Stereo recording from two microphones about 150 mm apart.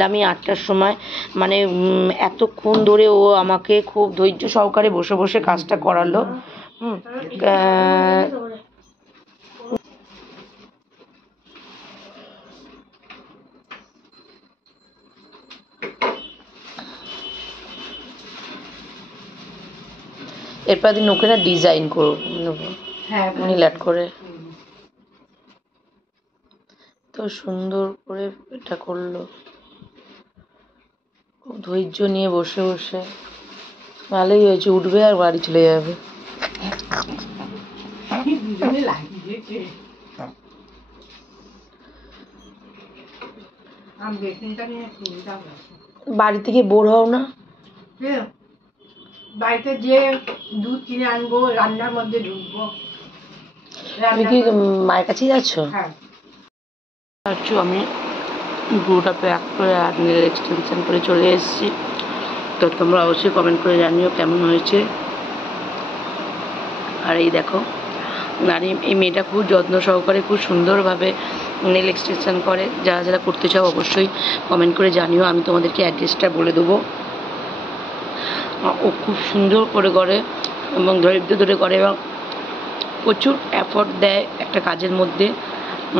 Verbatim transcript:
আমি আটটার সময় মানে এতক্ষণ ধরে ও আমাকে খুব ধৈর্য সহকারে বসে বসে কাজটা করালো। হুম এরপর দিন ওকে না ডিজাইন করো হ্যাঁ নীলাট করে তো সুন্দর করে এটা করলো, খুব ধৈর্য নিয়ে বসে বসে। ভালোই হয়েছে, উঠবে আর বাড়ি চলে যাবে। বাড়ি থেকে বোর হও না? বাড়িতে যে দুধ কিনে আনবো, রান্নার মধ্যে ঢুকবো। তুমি কি মায়ের কাছেই যাচ্ছ? হ্যাঁ আমি পুরোটা প্যাক করে আর নেল এক্সটেনশন করে চলে এসেছি। তো তোমরা অবশ্যই কমেন্ট করে জানিও কেমন হয়েছে। আর এই দেখো, আর এই মেয়েটা খুব যত্ন সহকারে খুব সুন্দরভাবে নেল এক্সটেনশন করে। যারা যারা করতে চাও অবশ্যই কমেন্ট করে জানিও, আমি তোমাদেরকে অ্যাড্রেসটা বলে দেবো। ও খুব সুন্দর করে করে এবং ধৈর্য ধরে করে এবং প্রচুর এফর্ট দেয় একটা কাজের মধ্যে।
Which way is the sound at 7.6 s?
30° left (ahead or behind).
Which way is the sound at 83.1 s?
Centre (ahead or behind).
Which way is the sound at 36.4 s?
5° right (ahead or behind).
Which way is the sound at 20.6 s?
Centre (ahead or behind).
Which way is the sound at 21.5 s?
Centre (ahead or behind).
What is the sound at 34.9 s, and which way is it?
Speech, 10° right (ahead or behind).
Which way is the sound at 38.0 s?
10° right (ahead or behind).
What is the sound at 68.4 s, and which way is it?
Speech, 5° left (ahead or behind).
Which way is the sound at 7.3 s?
10° left (ahead or behind).